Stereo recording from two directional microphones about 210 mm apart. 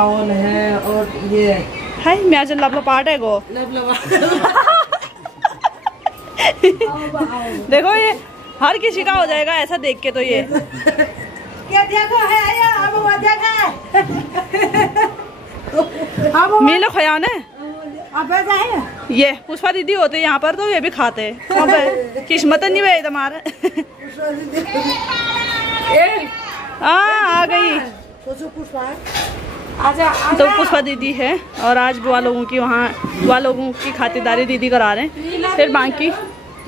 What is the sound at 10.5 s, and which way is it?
Speech, 60° left (ahead or behind).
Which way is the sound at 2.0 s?
5° right (ahead or behind).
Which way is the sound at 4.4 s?
15° right (ahead or behind).